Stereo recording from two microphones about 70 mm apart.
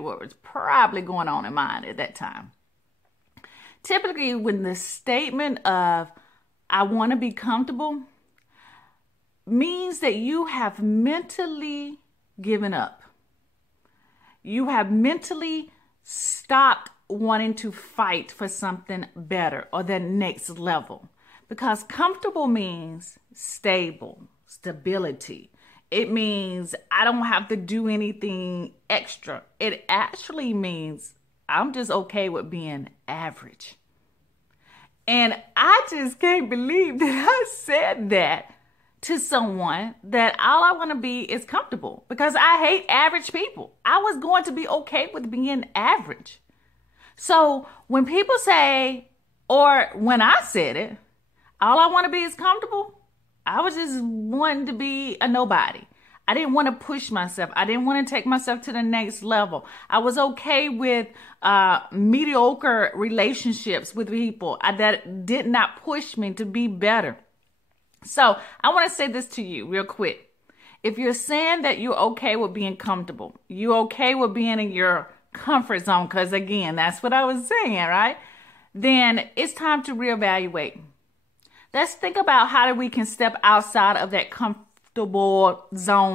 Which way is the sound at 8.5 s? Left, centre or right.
Left.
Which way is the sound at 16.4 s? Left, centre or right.
Left.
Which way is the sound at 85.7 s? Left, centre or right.
Left.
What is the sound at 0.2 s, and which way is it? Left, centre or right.
A woman's voice, left.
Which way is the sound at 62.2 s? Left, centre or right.
Left.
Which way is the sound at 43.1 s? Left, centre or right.
Left.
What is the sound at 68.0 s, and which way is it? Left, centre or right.
A woman's voice, left.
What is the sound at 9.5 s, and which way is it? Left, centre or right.
Speech, left.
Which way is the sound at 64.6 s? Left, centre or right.
Left.